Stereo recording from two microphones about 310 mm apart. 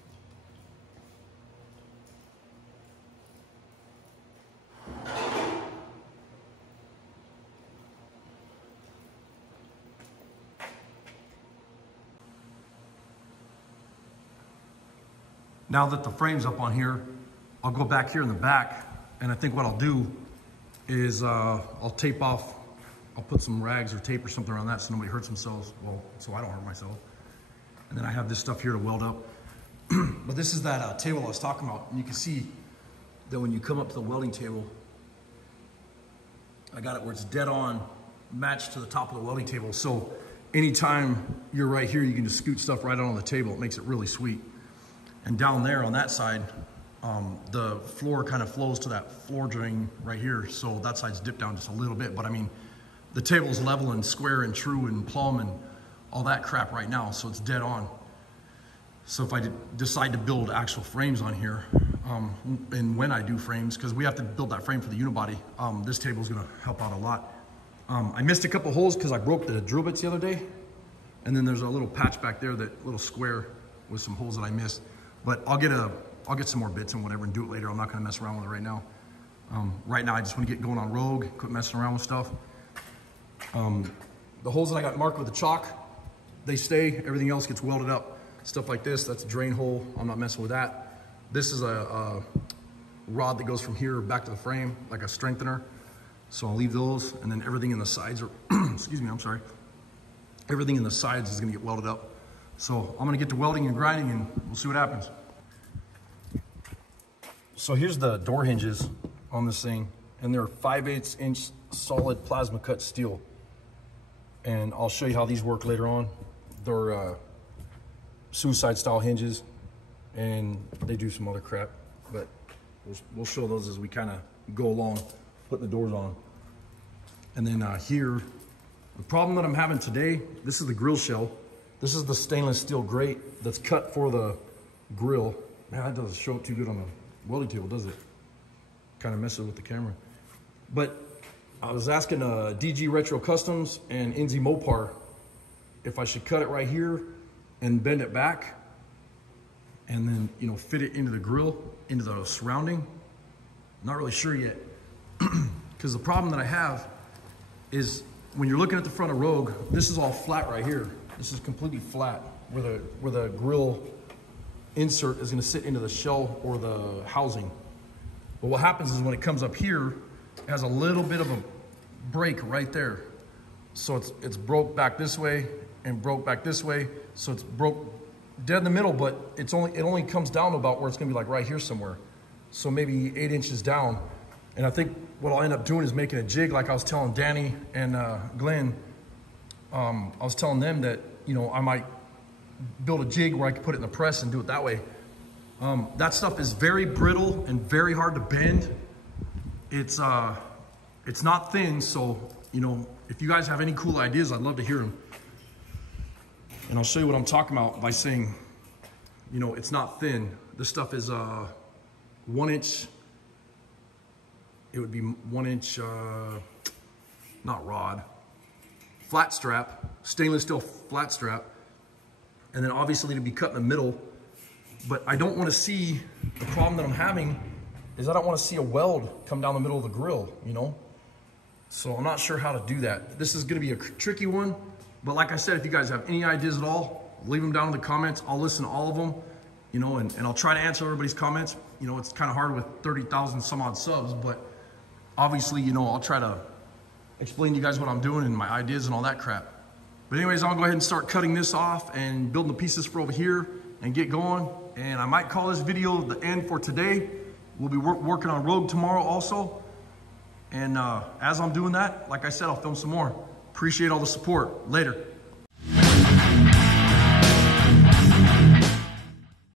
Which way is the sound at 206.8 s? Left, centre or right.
Centre.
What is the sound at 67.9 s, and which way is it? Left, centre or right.
A man's voice, centre.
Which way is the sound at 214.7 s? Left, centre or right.
Centre.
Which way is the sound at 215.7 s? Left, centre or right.
Centre.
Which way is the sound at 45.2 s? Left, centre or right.
Centre.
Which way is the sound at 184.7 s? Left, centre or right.
Centre.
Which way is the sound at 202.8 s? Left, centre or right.
Centre.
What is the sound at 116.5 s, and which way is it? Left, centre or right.
Speech, centre.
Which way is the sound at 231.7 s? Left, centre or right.
Centre.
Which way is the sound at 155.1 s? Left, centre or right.
Centre.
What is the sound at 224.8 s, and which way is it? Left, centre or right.
Speech, centre.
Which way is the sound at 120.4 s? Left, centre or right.
Centre.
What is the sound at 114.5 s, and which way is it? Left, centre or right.
A man's voice, centre.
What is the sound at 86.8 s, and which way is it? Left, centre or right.
A man's voice, centre.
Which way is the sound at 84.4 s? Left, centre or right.
Centre.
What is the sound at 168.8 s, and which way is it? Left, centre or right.
A man's voice, centre.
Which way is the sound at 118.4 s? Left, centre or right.
Left.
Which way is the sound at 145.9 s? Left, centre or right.
Centre.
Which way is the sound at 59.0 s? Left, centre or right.
Centre.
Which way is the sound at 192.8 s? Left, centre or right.
Centre.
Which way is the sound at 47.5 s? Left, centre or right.
Centre.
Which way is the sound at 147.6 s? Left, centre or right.
Centre.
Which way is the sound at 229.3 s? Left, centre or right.
Centre.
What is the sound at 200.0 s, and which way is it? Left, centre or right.
Speech, centre.